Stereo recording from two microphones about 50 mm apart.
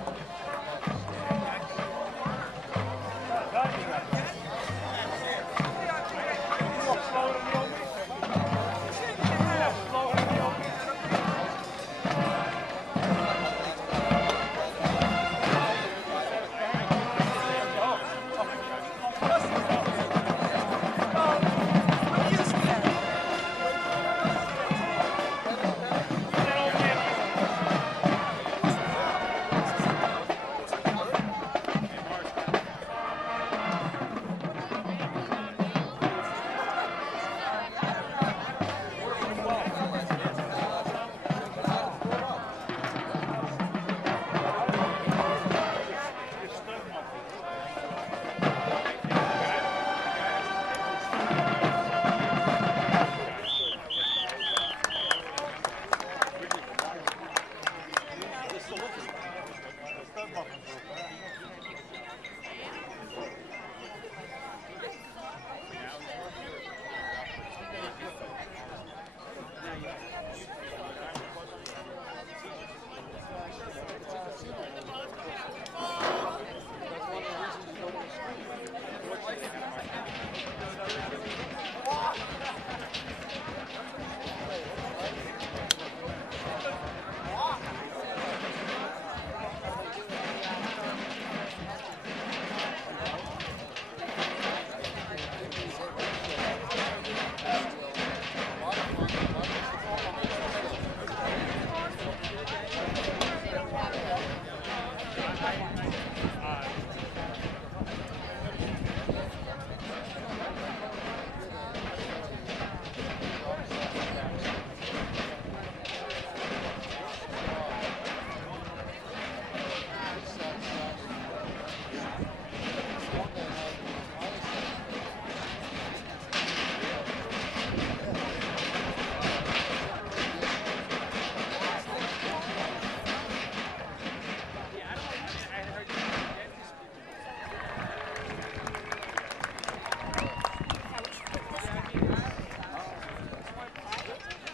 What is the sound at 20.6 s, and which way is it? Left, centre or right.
Music, centre.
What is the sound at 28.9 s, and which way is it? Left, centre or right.
Music, centre.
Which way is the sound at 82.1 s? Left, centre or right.
Centre.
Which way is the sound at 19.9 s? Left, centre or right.
Centre.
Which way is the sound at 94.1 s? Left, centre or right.
Centre.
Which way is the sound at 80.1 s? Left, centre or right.
Centre.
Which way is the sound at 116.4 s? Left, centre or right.
Centre.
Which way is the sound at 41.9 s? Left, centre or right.
Centre.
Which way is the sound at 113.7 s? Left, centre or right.
Centre.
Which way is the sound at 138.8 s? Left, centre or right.
Left.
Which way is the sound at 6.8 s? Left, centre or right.
Centre.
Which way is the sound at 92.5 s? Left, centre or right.
Centre.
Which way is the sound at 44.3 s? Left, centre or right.
Right.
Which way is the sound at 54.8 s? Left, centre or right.
Left.